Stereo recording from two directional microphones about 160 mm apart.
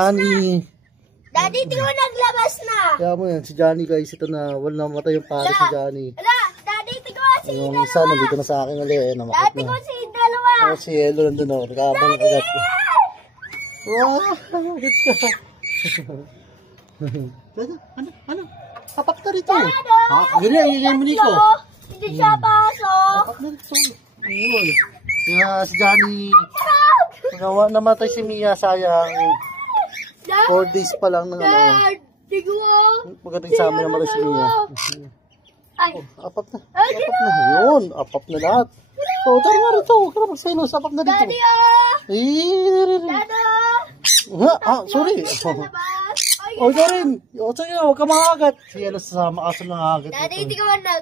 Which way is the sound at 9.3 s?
20° right (ahead or behind).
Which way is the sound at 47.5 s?
15° left (ahead or behind).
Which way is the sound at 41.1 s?
45° right (ahead or behind).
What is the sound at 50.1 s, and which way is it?
A woman's voice, 55° left (ahead or behind).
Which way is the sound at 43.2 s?
35° right (ahead or behind).